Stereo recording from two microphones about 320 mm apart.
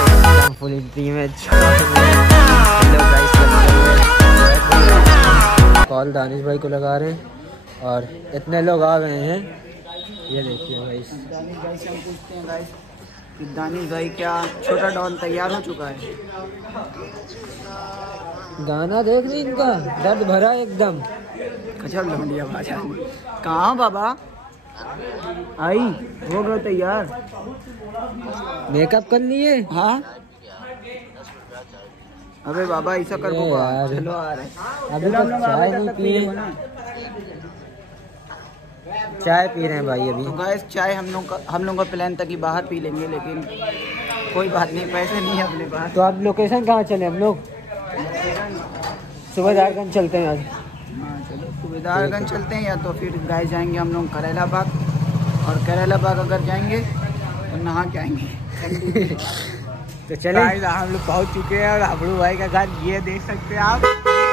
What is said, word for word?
full image. Hello guys, call Danish भाई को लगा रहे हैं और इतने लोग आ गए हैं, ये देखिए गाइस। दानिश भाई से हम पूछते हैं गाइस कि दानिश भाई क्या छोटा डॉन तैयार हो चुका है? गाना देख ली इनका, दर्द भरा एकदम। अच्छा लौंडिया बाजा कहाँ बाबा आई हो गए तैयार? मेकअप कर लिए? हाँ अबे बाबा ऐसा कर चलो आ रहे अभी तक चाय नहीं पिए। चाय पी रहे हैं भाई अभी। तो गाइस चाय हम लोग का हम लोग का प्लान था कि बाहर पी लेंगे, लेकिन कोई बात नहीं, पैसे नहीं है अपने पास। तो आप लोकेशन कहाँ चले हम लोग? सुबेदारगंज चलते हैं आज। हाँ चलो सुबेदारगंज चलते हैं, या तो फिर गाइस जाएंगे हम लोग करेला बाग, और करेला बाग अगर जाएंगे तो नहा के आएंगे। तो चले हम लोग पहुँच चुके हैं और हबड़ू भाई का घर ये देख सकते हैं आप।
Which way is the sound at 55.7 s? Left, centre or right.
Centre.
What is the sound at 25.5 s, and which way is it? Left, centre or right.
A man's voice, centre.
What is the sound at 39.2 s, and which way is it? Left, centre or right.
A man's voice, centre.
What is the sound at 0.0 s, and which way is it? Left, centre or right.
Music, centre.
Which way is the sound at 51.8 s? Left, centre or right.
Centre.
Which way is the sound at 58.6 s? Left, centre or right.
Centre.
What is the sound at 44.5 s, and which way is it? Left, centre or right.
Speech, centre.